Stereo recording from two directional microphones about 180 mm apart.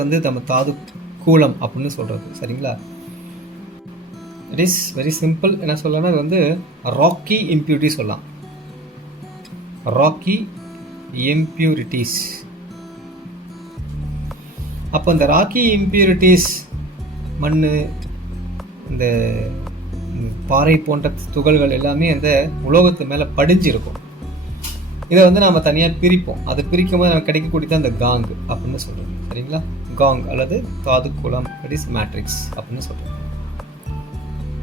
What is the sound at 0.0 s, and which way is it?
Speech, 50° right (ahead or behind).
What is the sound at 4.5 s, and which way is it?
Speech, 50° right (ahead or behind).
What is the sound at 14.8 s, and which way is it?
Speech, 50° right (ahead or behind).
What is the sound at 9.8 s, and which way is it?
Speech, 55° right (ahead or behind).